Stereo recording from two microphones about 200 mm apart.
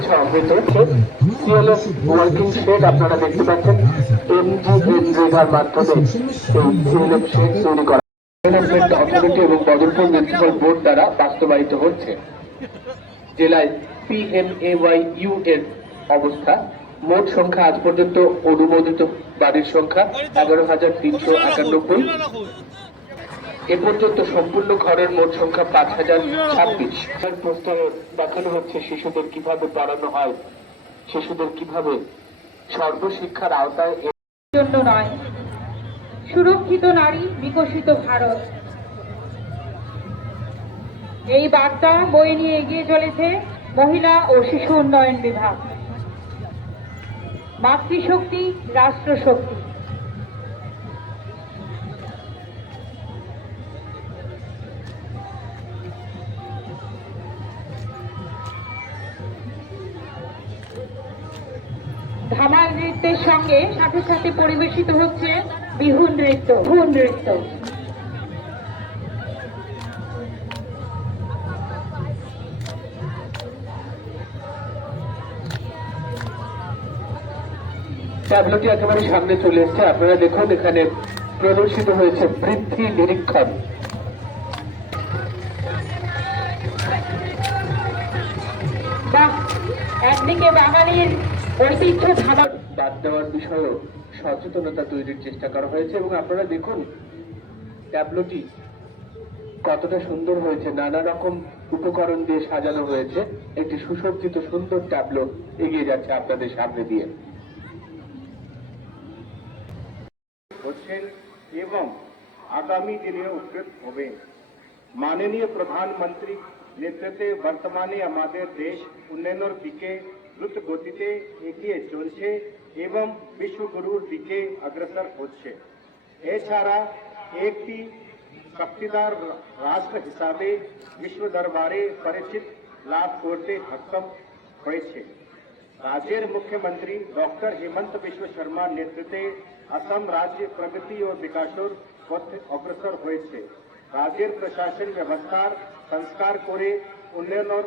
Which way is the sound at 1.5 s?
25° right (ahead or behind).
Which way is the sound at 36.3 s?
60° right (ahead or behind).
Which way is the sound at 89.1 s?
55° right (ahead or behind).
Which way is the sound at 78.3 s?
55° right (ahead or behind).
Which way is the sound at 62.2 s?
55° right (ahead or behind).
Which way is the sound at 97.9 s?
55° right (ahead or behind).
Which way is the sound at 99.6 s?
55° right (ahead or behind).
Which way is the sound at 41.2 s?
60° right (ahead or behind).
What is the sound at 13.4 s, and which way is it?
Speech, 50° right (ahead or behind).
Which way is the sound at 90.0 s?
55° right (ahead or behind).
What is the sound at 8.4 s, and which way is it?
Speech, 50° right (ahead or behind).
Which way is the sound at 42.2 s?
55° right (ahead or behind).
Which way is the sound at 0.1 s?
50° right (ahead or behind).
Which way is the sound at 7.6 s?
15° right (ahead or behind).